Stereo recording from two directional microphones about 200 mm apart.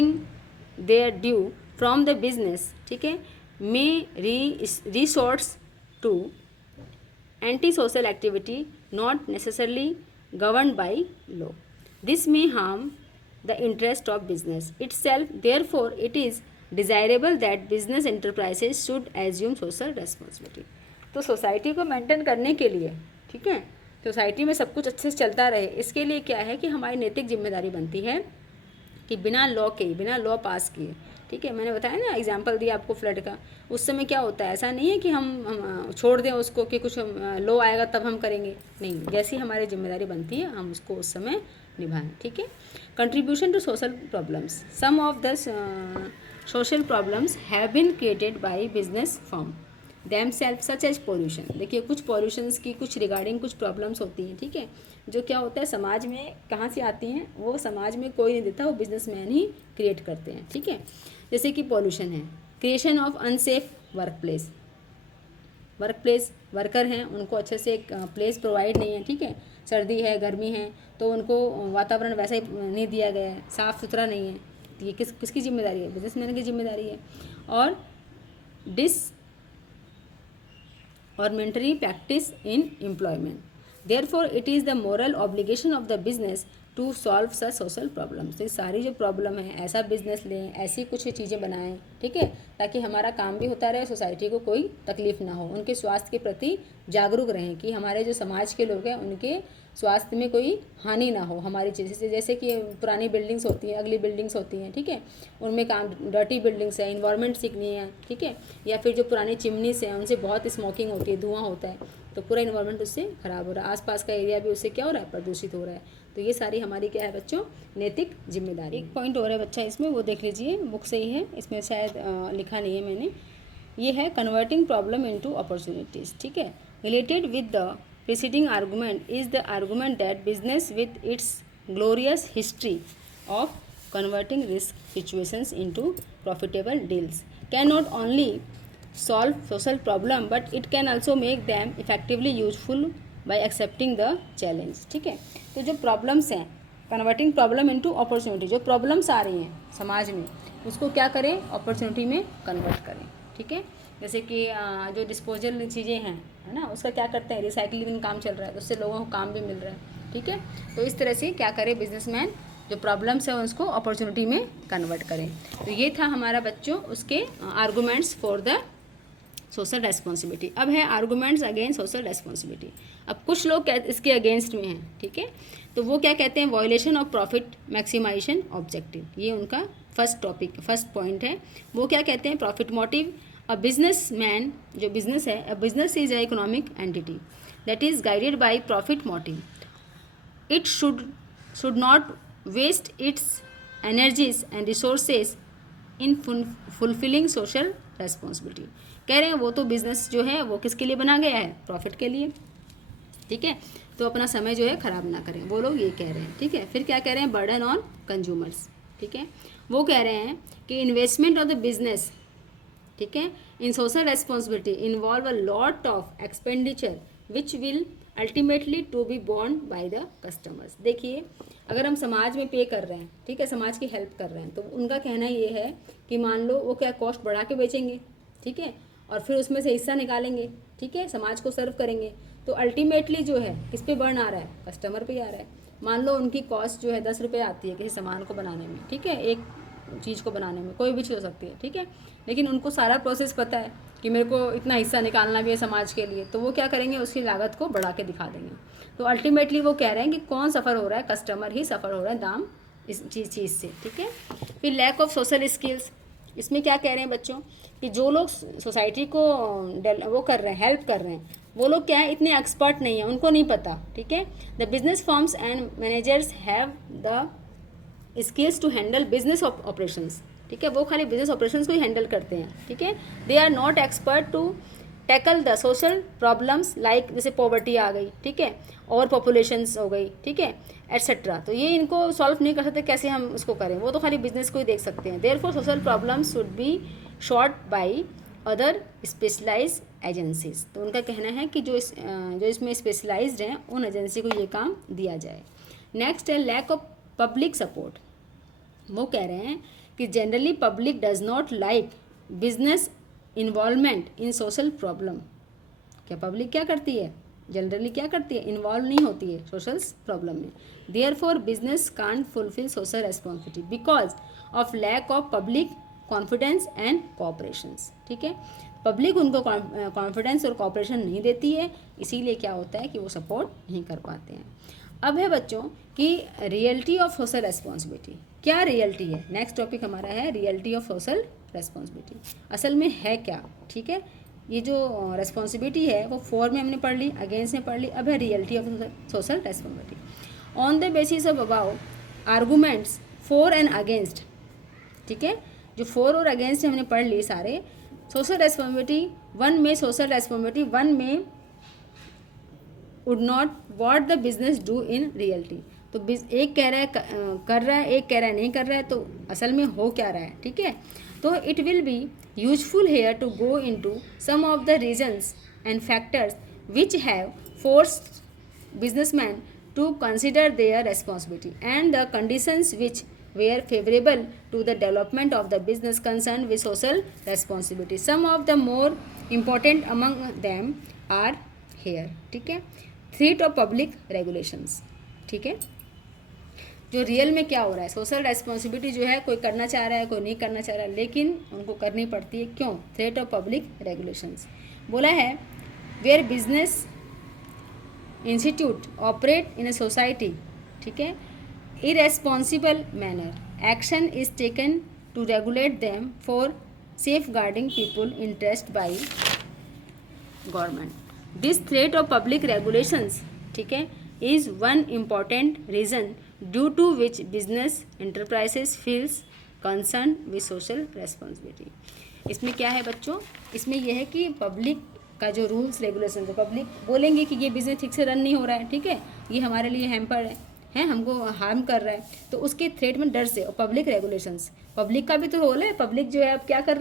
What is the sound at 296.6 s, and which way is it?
Speech, 35° right (ahead or behind).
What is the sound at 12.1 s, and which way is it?
A woman's voice, 35° left (ahead or behind).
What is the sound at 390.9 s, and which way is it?
A woman's voice, 40° right (ahead or behind).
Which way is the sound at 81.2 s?
30° left (ahead or behind).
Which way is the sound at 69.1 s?
25° left (ahead or behind).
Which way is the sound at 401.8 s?
35° right (ahead or behind).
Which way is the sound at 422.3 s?
30° right (ahead or behind).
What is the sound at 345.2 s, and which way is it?
A woman's voice, 40° right (ahead or behind).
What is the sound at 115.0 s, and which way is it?
A woman's voice, 30° left (ahead or behind).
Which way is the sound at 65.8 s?
30° left (ahead or behind).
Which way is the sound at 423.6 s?
40° right (ahead or behind).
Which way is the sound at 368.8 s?
45° right (ahead or behind).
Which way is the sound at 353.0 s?
40° right (ahead or behind).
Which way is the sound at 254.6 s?
40° right (ahead or behind).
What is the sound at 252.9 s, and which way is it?
A woman's voice, 35° right (ahead or behind).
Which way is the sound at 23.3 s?
30° left (ahead or behind).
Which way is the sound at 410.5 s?
20° right (ahead or behind).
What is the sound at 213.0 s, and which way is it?
A woman's voice, 40° right (ahead or behind).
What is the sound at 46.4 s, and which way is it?
A woman's voice, 30° left (ahead or behind).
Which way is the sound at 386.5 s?
40° right (ahead or behind).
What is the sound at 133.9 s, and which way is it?
Speech, 30° right (ahead or behind).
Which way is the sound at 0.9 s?
30° left (ahead or behind).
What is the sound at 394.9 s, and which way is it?
A woman's voice, 35° right (ahead or behind).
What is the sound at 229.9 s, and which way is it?
A woman's voice, 25° right (ahead or behind).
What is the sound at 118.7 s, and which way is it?
Speech, 30° right (ahead or behind).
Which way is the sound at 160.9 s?
20° right (ahead or behind).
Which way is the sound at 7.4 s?
35° left (ahead or behind).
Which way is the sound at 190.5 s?
40° right (ahead or behind).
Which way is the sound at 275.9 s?
35° right (ahead or behind).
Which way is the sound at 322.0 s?
35° right (ahead or behind).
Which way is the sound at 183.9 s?
40° right (ahead or behind).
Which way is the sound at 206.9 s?
45° right (ahead or behind).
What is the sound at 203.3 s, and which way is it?
A woman's voice, 40° right (ahead or behind).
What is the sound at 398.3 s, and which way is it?
A woman's voice, 40° right (ahead or behind).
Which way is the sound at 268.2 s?
35° right (ahead or behind).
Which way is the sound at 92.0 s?
25° left (ahead or behind).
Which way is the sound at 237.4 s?
35° right (ahead or behind).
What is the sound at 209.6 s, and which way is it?
A woman's voice, 40° right (ahead or behind).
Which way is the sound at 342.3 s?
40° right (ahead or behind).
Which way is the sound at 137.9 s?
30° right (ahead or behind).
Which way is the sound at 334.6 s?
40° right (ahead or behind).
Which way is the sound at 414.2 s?
35° right (ahead or behind).